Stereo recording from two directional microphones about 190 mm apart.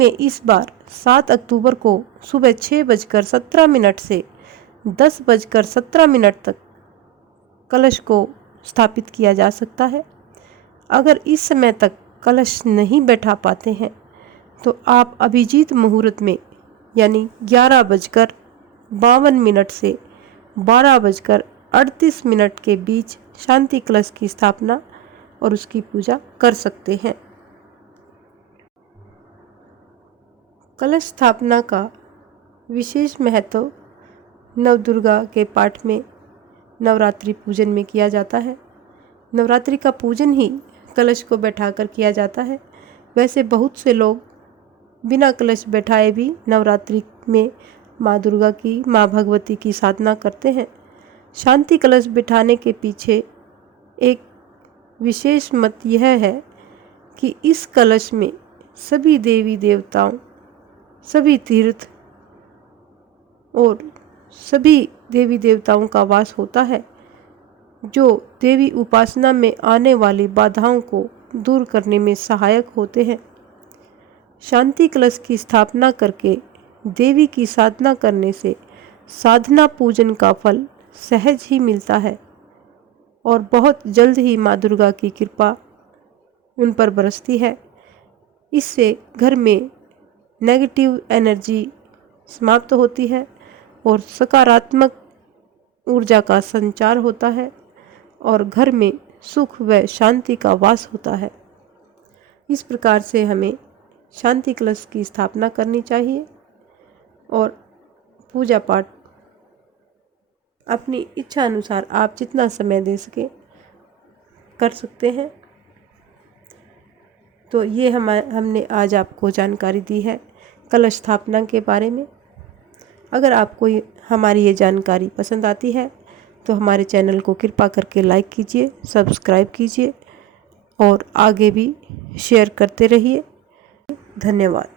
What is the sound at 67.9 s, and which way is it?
Speech, 50° right (ahead or behind).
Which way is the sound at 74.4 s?
50° right (ahead or behind).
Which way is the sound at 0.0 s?
55° right (ahead or behind).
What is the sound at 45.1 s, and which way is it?
A woman's voice, 50° right (ahead or behind).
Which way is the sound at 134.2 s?
40° right (ahead or behind).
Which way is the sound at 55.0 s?
55° right (ahead or behind).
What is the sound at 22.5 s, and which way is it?
A woman's voice, 55° right (ahead or behind).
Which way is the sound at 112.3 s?
40° right (ahead or behind).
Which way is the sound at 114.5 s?
30° right (ahead or behind).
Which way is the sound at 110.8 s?
25° right (ahead or behind).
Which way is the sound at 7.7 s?
55° right (ahead or behind).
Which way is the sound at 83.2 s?
60° right (ahead or behind).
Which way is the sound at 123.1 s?
35° right (ahead or behind).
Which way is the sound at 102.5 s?
50° right (ahead or behind).